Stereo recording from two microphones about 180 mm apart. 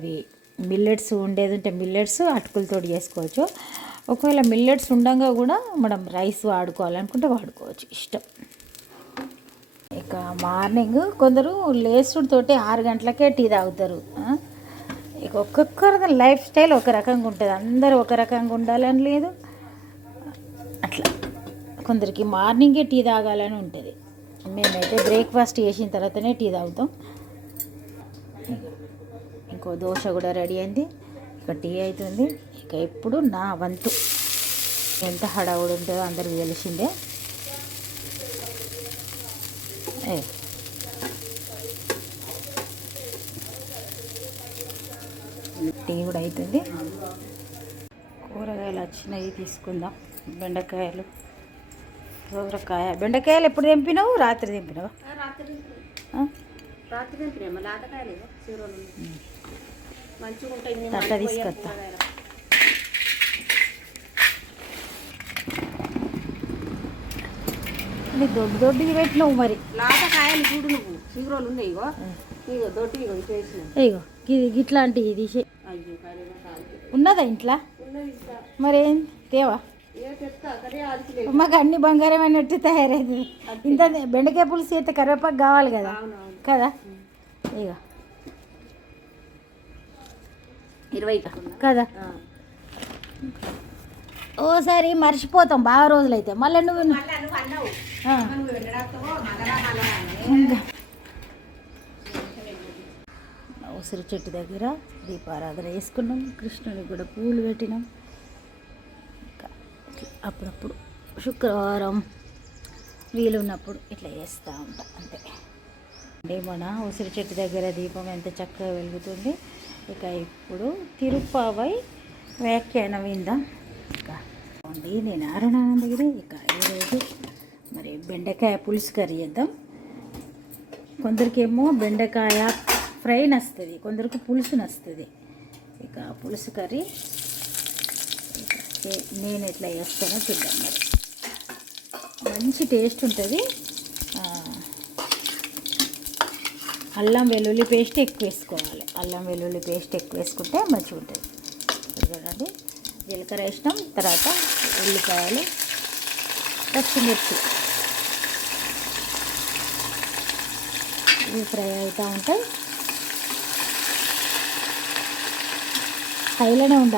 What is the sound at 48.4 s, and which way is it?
A woman's voice, centre (ahead or behind).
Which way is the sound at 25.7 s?
30° right (ahead or behind).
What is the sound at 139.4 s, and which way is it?
A woman's voice, 15° right (ahead or behind).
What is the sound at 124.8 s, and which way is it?
A woman's voice, 15° right (ahead or behind).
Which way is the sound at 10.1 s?
15° right (ahead or behind).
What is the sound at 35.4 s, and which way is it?
Speech, 15° right (ahead or behind).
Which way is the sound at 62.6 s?
15° left (ahead or behind).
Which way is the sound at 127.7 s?
15° right (ahead or behind).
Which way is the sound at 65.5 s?
5° left (ahead or behind).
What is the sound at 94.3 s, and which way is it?
A woman's voice, 30° left (ahead or behind).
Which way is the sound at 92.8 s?
35° right (ahead or behind).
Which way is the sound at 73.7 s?
10° right (ahead or behind).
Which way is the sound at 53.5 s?
5° right (ahead or behind).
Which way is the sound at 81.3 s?
25° right (ahead or behind).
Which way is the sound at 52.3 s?
Centre (ahead or behind).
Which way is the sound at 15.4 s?
15° right (ahead or behind).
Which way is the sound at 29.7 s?
15° right (ahead or behind).